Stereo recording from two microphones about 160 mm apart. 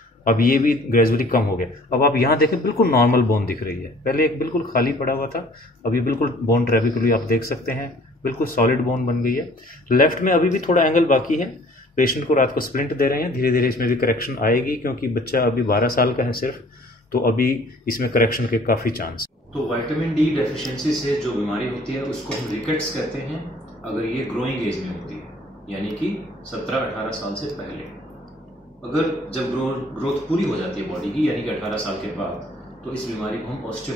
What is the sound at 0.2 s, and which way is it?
Speech, 60° left (ahead or behind).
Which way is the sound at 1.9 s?
75° left (ahead or behind).